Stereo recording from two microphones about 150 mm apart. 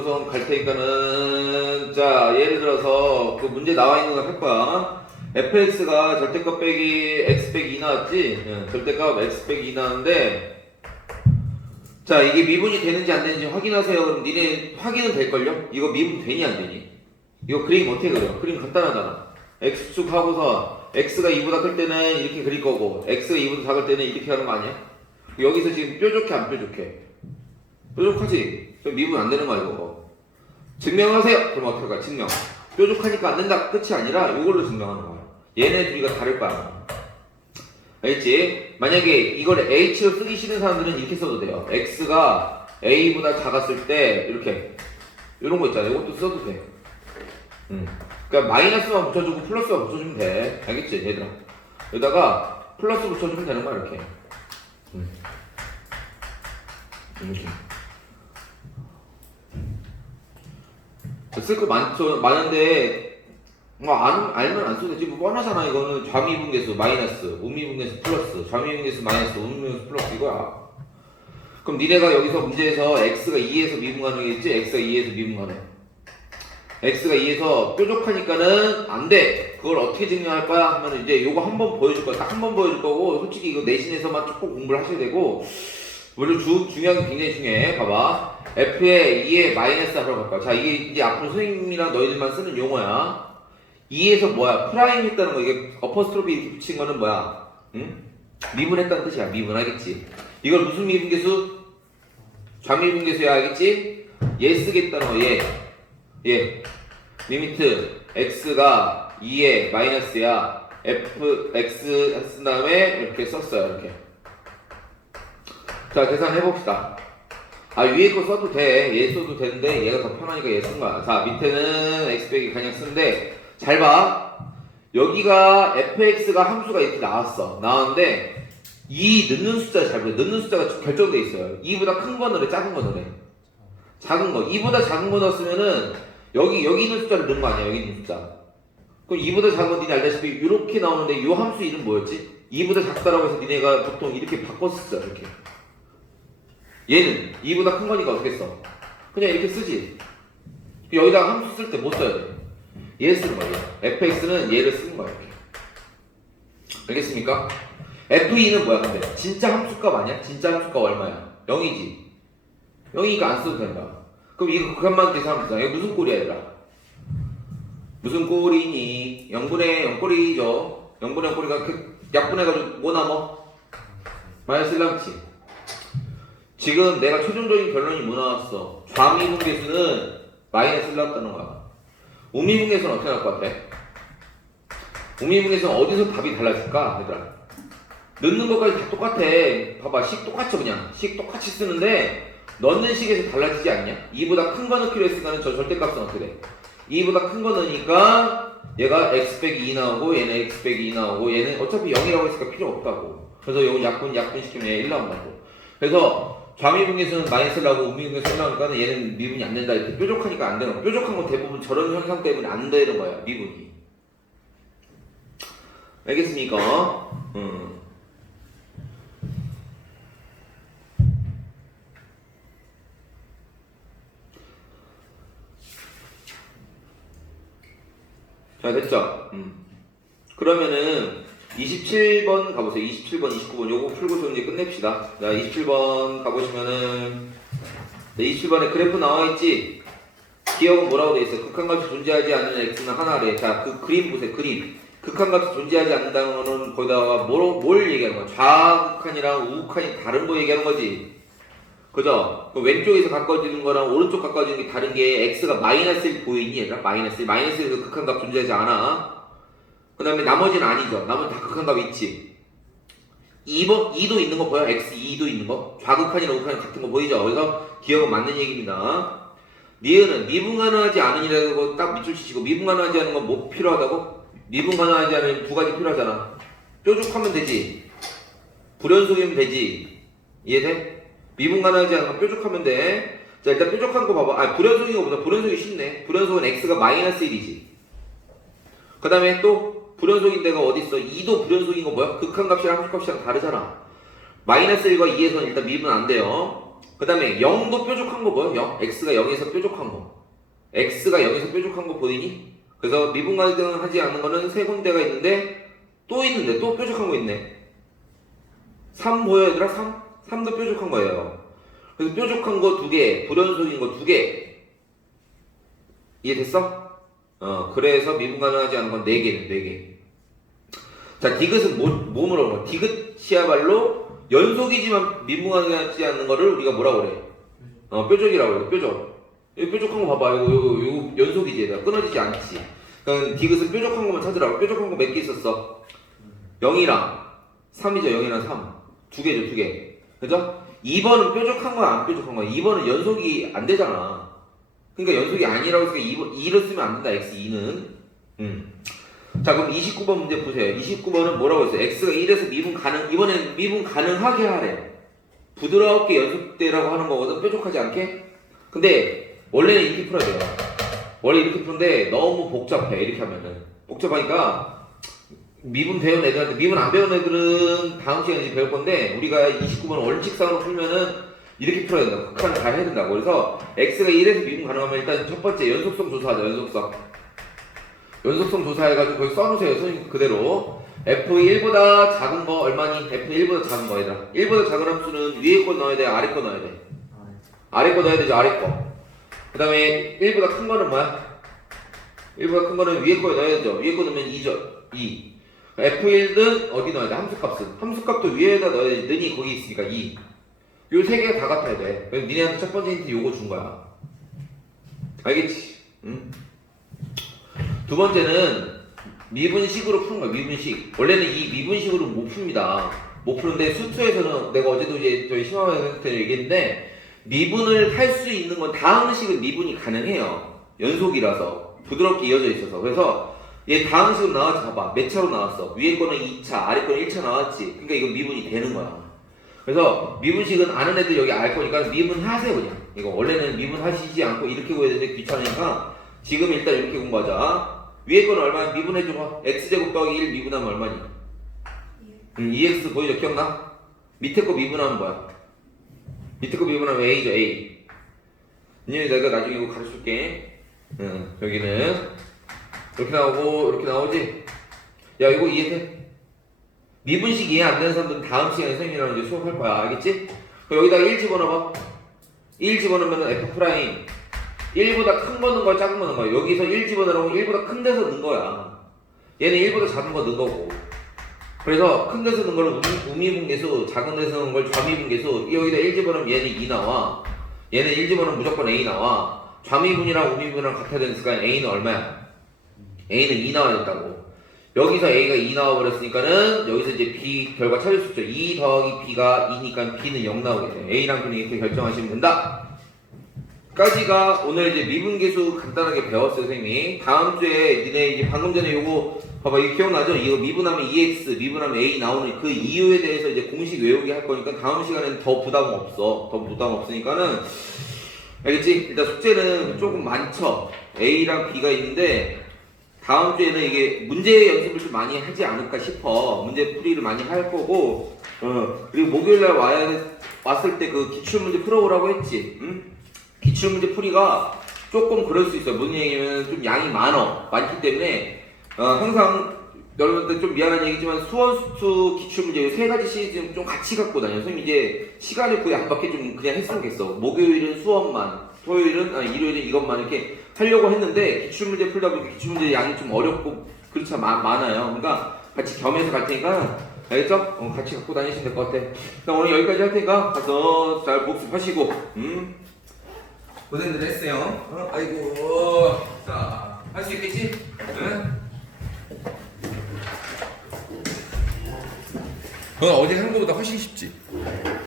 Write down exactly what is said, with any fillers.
갈 테니까는 자 예를 들어서 그 문제 나와 있는 거 할 거야. 에프엑스가 절대값 빼기 x 빼기 이 나왔지? 예, 절대값 x 빼기 이 나왔는데 자 이게 미분이 되는지 안 되는지 확인하세요. 그럼 니네 확인은 될걸요? 이거 미분 되니 안 되니? 이거 그림 어떻게 그려? 그림 간단하잖아. x축 하고서 x가 이보다 클 때는 이렇게 그릴 거고 x가 이보다 작을 때는 이렇게 하는 거 아니야? 여기서 지금 뾰족해 안 뾰족해? 뾰족하지? 그럼 미분 안 되는 거야 이거. 증명하세요. 그럼 어떻게 할까? 증명. 뾰족하니까 안 된다 끝이 아니라 이걸로 증명하는 거야. 얘네 둘이가 다를 거야. 알겠지? 만약에 이걸 h로 쓰기 싫은 사람들은 이렇게 써도 돼요. x가 a보다 작았을 때 이렇게 이런 거 있잖아요. 이것도 써도 돼. 음. 그러니까 마이너스만 붙여주고 플러스만 붙여주면 돼. 알겠지? 얘들아. 여기다가 플러스 붙여주면 되는 거야 이렇게. 음. 이렇게. 쓸 거 많죠, 많은데, 뭐, 안, 알면 안 써도 되지. 뭐, 뻔하잖아, 이거는. 좌미분계수 마이너스, 우미분계수 플러스, 좌미분계수 마이너스, 우미분계수 플러스 이거야. 그럼 니네가 여기서 문제에서 x가 이에서 미분가능이겠지? x가 이에서 미분가능. x가 이에서 뾰족하니까는 안 돼. 그걸 어떻게 증명할 거야? 하면 이제 요거 한 번 보여줄 거야. 딱 한 번 보여줄 거고, 솔직히 이거 내신에서만 조금 공부를 하셔야 되고, 물론 주, 중요한 게 굉장히 중요해. 봐봐. f에 이에 마이너스 하러 갈 거야. 자, 이게 이제 앞으로 선생님이랑 너희들만 쓰는 용어야. 이에서 뭐야? 프라임 했다는 거. 이게 어퍼스트로피 이렇게 붙인 거는 뭐야? 응? 미분했다는 뜻이야. 미분, 알겠지? 이걸 무슨 미분계수? 좌미분계수야, 알겠지? 얘 쓰겠다는 거, 얘. 얘. 리미트 x가 이에 마이너스야. fx 쓴 다음에 이렇게 썼어요. 이렇게. 자, 계산해봅시다. 아, 위에 거 써도 돼. 얘 써도 되는데, 얘가 더 편하니까 얘 쓴 거야. 자, 밑에는 x 빼기 그냥 쓴데, 잘 봐. 여기가 fx가 함수가 이렇게 나왔어. 나왔는데, 이 넣는 숫자 잘 봐. 넣는 숫자가 결정돼 있어요. 이보다 큰 거 넣으래, 작은 거 넣으래. 작은 거. 이보다 작은 거 넣었으면은, 여기, 여기 있는 숫자를 넣은 거 아니야, 여기 있는 숫자. 그럼 이보다 작은 거 니네 알다시피 이렇게 나오는데, 요 함수 이름 뭐였지? 이보다 작다라고 해서 니네가 보통 이렇게 바꿨었어, 이렇게. 얘는 이보다 큰 거니까 어떻게 써? 그냥 이렇게 쓰지. 여기다가 함수 쓸 때 못 써야 돼. 얘 쓰는 거야. fx는 얘를 쓰는 거야. 이렇게. 알겠습니까? 에프이는 뭐야 근데? 진짜 함수값 아니야? 진짜 함수값 얼마야? 영이지. 영이니까 안 써도 된다. 그럼 이거 그것만 계산하면 되잖아. 이거 무슨 꼴이야 얘들아? 무슨 꼴이니? 영분의 영꼴이죠. 영분의 영꼴이가 그 약분해가지고 뭐 남어? 마이너스 일 남지. 지금 내가 최종적인 결론이 뭐 나왔어? 좌미분계수는 마이너스 일 나왔다는 거야. 우미분계수는 어떻게 나올 것 같아? 우미분계수는 어디서 답이 달라질까? 얘들아. 넣는 것까지 다 똑같아. 봐봐. 식 똑같죠 그냥. 식 똑같이 쓰는데 넣는 식에서 달라지지 않냐? 이보다 큰 거 넣기로 했으니까 저 절대값은 어떻게 돼? 이보다 큰 거 넣으니까 얘가 x 빼기 이 나오고 얘는 x 빼기 이 나오고 얘는 어차피 영이라고 했으니까 필요 없다고. 그래서 이거 약분 약분 시키면 얘 일 나온다고. 그래서 좌미분계수는 마이너스 일 나오고 우미분계수 일 나오니까 얘는 미분이 안 된다. 이렇게 뾰족하니까 안 되는 거야. 뾰족한 건 대부분 저런 현상 때문에 안 되는 거야. 미분이. 알겠습니까? 음. 자, 됐죠? 음. 그러면은 이십칠 번 가보세요. 이십칠 번, 이십구 번 요거 풀고서 이제 끝냅시다. 자, 이십칠 번 가보시면은 자, 이십칠 번에 그래프 나와있지? 기억은 뭐라고 돼있어? 극한값이 존재하지 않는 x는 하나래. 자, 그 그림 보세요. 그림. 극한값이 존재하지 않는다는 거는 거기다가 뭘, 뭘 얘기하는 거야? 좌극한이랑 우극한이 다른 거 얘기하는 거지. 그죠? 왼쪽에서 가까워지는 거랑 오른쪽 가까워지는 게 다른 게 x가 마이너스 일 보이니 얘들아? 마이너스 일. 마이너스 일에서 극한값 존재하지 않아. 그 다음에 나머지는 아니죠. 나머지 다 극한값 있지. 이 번, 이도 있는 거 보여? 엑스 이도 있는 거? 좌극한이랑 우극한이 같은 거 보이죠? 그래서 기억은 맞는 얘기입니다. 니은은 미분 가능하지 않으니라고 딱 밑줄 치시고 미분 가능하지 않은 건 뭐 필요하다고? 미분 가능하지 않은 두 가지 필요하잖아. 뾰족하면 되지. 불연속이면 되지. 이해돼? 미분 가능하지 않은 건 뾰족하면 돼. 자, 일단 뾰족한 거 봐봐. 아, 불연속인 거보다 불연속이 쉽네. 불연속은 x가 마이너스 일이지. 그 다음에 또 불연속인 데가 어디 있어? 이도 불연속인 거 뭐야? 극한값이랑 함수값이랑 다르잖아. 마이너스 일과 이에서는 일단 미분은 안 돼요. 그 다음에 영도 뾰족한 거 뭐야? 영. x가 영에서 뾰족한 거. x가 영에서 뾰족한 거 보이니? 그래서 미분가능을 하지 않는 거는 세 군데가 있는데 또 있는데 또 뾰족한 거 있네. 삼 보여 얘들아? 삼? 삼도 뾰족한 거예요. 그래서 뾰족한 거 두 개, 불연속인 거 두 개. 이해됐어? 어, 그래서 미분 가능하지 않은 건 네 개는 네 개. 자, 디귿은 뭐, 뭐 물어봐? 디귿이야말로 연속이지만 미분 가능하지 않는 거를 우리가 뭐라고 그래? 어, 뾰족이라고 그래, 뾰족. 여기 뾰족한 거 봐봐. 이거, 이거, 이거 연속이지, 얘들아. 끊어지지 않지. 그럼 디귿은 뾰족한 거만 찾으라고. 뾰족한 거 몇 개 있었어? 영이랑 삼이죠, 영이랑 삼. 두 개죠, 두 개. 그죠? 이 번은 뾰족한 거야, 안 뾰족한 거야? 이 번은 연속이 안 되잖아. 그러니까 연속이 아니라고 했으니까 이 번, 이를 쓰면 안 된다, 엑스 이는. 음. 자, 그럼 이십구 번 문제 보세요. 이십구 번은 뭐라고 했어요? x가 일에서 미분 가능, 이번엔 미분 가능하게 하래. 부드럽게 연속되라고 하는 거거든, 뾰족하지 않게. 근데, 원래는 이렇게 풀어야 돼요. 원래 이렇게 푸는데 너무 복잡해, 이렇게 하면은. 복잡하니까, 미분 배운 애들한테, 미분 안 배운 애들은 다음 시간에 이제 배울 건데, 우리가 이십구 번 원칙상으로 풀면은 이렇게 풀어야 된다. 극한을 다 해야 된다고. 그래서 x가 일에서 미분 가능하면 일단 첫 번째 연속성 조사하자, 연속성. 연속성 조사해가지고 거기 써놓으세요, 선생님 그대로. 에프 일보다 작은 거 얼마니? 에프 일보다 작은 거 얘들아. 일보다 작은 함수는 위에 거 넣어야 돼, 아래 거 넣어야 돼? 아래 거 넣어야 되죠, 아래 거. 그 다음에 일보다 큰 거는 뭐야? 일보다 큰 거는 위에 거에 넣어야 되죠. 위에 거 넣으면 이죠, 이. 에프 일은 어디 넣어야 돼? 함수값은. 함수값도 위에다 넣어야 돼. 는이 거기 있으니까 이. 요 세 개가 다 같아야 돼. 그래서 니네한테 첫 번째 힌트 요거 준 거야. 알겠지? 응? 두 번째는 미분식으로 푸는 거야, 미분식. 원래는 이 미분식으로 못 풉니다. 못 푸는데 수투에서는 내가 어제도 이제 저희 심화형한테 얘기했는데 미분을 할 수 있는 건 다항식은 미분이 가능해요. 연속이라서. 부드럽게 이어져 있어서. 그래서 얘 다항식으로 나왔지, 봐봐. 몇 차로 나왔어? 위에 거는 이 차, 아래 거는 일 차 나왔지. 그러니까 이건 미분이 되는 거야. 그래서 미분식은 아는 애들 여기 알 거니까 미분하세요, 그냥. 이거 원래는 미분하시지 않고 이렇게 구해야 되는데 귀찮으니까 지금 일단 이렇게 공부하자. 위에 거는 얼마나 미분해줘봐. x제곱 더하기 일 미분하면 얼마니? 음, 이 엑스 보이죠? 기억나? 밑에 거 미분하면 뭐야? 밑에 거 미분하면 a죠, a. 이제 내가 나중에 이거 가르쳐줄게. 응, 여기는 이렇게 나오고 이렇게 나오지? 야, 이거 이해돼? 미분식 이해 안 되는 사람들은 다음 시간에 선생님이랑 이제 수업할 거야. 알겠지? 여기다가 일 집어넣어봐. 일 집어넣으면 f 프라임 일보다 큰 거 넣은 거야, 작은 거 넣은 거야? 여기서 일 집어넣으면 일보다 큰 데서 넣은 거야. 얘는 일보다 작은 거 넣은 거고. 그래서 큰 데서 넣은 거를 우미분계수, 작은 데서 넣은 걸 좌미분계수. 여기다 일 집어넣으면 얘는 이 나와. 얘는 일 집어넣으면 무조건 a 나와. 좌미분이랑 우미분이랑 같아야 되니까 a는 얼마야? a는 이 나와야 된다고. 여기서 a가 이 나와버렸으니까는 여기서 이제 b 결과 찾을 수 있죠. 이 더하기 b가 이니까 b는 영 나오게 돼. a랑 b는 이렇게 결정하시면 된다. 까지가 오늘 이제 미분계수 간단하게 배웠어요, 선생님이. 다음 주에 니네 이제 방금 전에 요거 봐봐, 이거 기억나죠? 이거 미분하면 이 엑스, 미분하면 a 나오는 그 이유에 대해서 이제 공식 외우기 할 거니까 다음 시간에는 더 부담 없어. 더 부담 없으니까는 알겠지? 일단 숙제는 조금 많죠. a랑 b가 있는데 다음 주에는 이게 문제 연습을 좀 많이 하지 않을까 싶어. 문제 풀이를 많이 할 거고, 어, 그리고 목요일날 와야, 왔을 때 그 기출문제 풀어오라고 했지. 응? 기출문제 풀이가 조금 그럴 수 있어. 무슨 얘기냐면 좀 양이 많어. 많기 때문에, 어, 항상 여러분들 좀 미안한 얘기지만 수원수투 기출문제 세 가지 시리즈 좀 같이 갖고 다녀. 선생님 이제 시간을 거의 안 받게 좀 그냥 했으면 좋겠어. 목요일은 수원만, 토요일은, 아니, 일요일은 이것만 이렇게 하려고 했는데 기출문제 풀다 보니까 기출문제 양이 좀 어렵고 그렇지 많아요. 그러니까 같이 겸해서 갈 테니까 알겠죠? 어, 같이 갖고 다니시면 될 것 같아. 그럼 오늘 여기까지 할 테니까 가서 잘 복습하시고 음? 고생들 했어요. 어? 아이고, 자, 할 수 있겠지? 응? 너 어제 한 거보다 훨씬 쉽지?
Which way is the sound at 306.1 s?
15° right (ahead or behind).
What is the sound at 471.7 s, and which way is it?
Speech, 15° right (ahead or behind).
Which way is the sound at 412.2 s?
15° right (ahead or behind).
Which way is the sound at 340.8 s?
15° right (ahead or behind).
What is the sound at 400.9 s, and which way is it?
A man's voice, 15° right (ahead or behind).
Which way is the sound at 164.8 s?
15° right (ahead or behind).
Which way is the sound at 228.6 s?
15° right (ahead or behind).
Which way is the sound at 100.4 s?
15° right (ahead or behind).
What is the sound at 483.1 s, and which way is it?
Speech, 15° right (ahead or behind).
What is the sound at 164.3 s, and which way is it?
A man's voice, 15° right (ahead or behind).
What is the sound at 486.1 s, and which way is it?
Speech, 15° right (ahead or behind).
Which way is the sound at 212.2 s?
15° right (ahead or behind).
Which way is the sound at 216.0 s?
15° right (ahead or behind).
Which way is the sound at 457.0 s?
15° right (ahead or behind).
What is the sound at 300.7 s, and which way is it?
A man's voice, 15° right (ahead or behind).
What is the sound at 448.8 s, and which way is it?
A man's voice, 15° right (ahead or behind).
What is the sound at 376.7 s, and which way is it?
A man's voice, 15° right (ahead or behind).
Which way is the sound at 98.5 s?
10° right (ahead or behind).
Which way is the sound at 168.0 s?
15° right (ahead or behind).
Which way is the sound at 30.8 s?
15° right (ahead or behind).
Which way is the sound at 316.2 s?
15° right (ahead or behind).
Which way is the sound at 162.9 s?
15° right (ahead or behind).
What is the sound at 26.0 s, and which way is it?
Speech, 15° right (ahead or behind).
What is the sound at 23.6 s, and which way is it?
Speech, 15° right (ahead or behind).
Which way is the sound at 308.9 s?
15° right (ahead or behind).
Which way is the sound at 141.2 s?
15° right (ahead or behind).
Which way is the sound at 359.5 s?
15° right (ahead or behind).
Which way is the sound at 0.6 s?
15° right (ahead or behind).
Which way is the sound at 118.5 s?
15° right (ahead or behind).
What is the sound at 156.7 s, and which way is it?
A man's voice, 15° right (ahead or behind).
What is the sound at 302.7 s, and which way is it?
A man's voice, 15° right (ahead or behind).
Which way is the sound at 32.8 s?
15° right (ahead or behind).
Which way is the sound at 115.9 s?
15° right (ahead or behind).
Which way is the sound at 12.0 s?
15° right (ahead or behind).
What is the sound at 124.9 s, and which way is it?
Speech, 15° right (ahead or behind).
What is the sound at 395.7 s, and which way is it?
A man's voice, 15° right (ahead or behind).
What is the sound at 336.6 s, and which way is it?
A man's voice, 15° right (ahead or behind).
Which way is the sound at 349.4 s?
15° right (ahead or behind).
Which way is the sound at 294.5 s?
15° right (ahead or behind).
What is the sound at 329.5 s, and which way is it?
A man's voice, 15° right (ahead or behind).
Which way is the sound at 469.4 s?
15° right (ahead or behind).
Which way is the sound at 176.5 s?
15° right (ahead or behind).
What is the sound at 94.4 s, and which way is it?
A man's voice, 15° right (ahead or behind).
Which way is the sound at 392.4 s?
15° right (ahead or behind).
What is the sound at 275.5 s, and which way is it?
A man's voice, 15° right (ahead or behind).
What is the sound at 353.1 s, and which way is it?
A man's voice, 15° right (ahead or behind).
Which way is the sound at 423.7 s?
15° right (ahead or behind).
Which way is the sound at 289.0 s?
15° right (ahead or behind).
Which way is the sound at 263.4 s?
15° right (ahead or behind).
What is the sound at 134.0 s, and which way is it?
Speech, 15° right (ahead or behind).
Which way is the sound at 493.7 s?
15° right (ahead or behind).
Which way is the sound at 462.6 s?
15° right (ahead or behind).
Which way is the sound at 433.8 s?
15° right (ahead or behind).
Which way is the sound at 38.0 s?
15° right (ahead or behind).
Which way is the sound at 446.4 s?
15° right (ahead or behind).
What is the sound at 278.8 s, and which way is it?
A man's voice, 15° right (ahead or behind).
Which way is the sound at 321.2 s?
15° right (ahead or behind).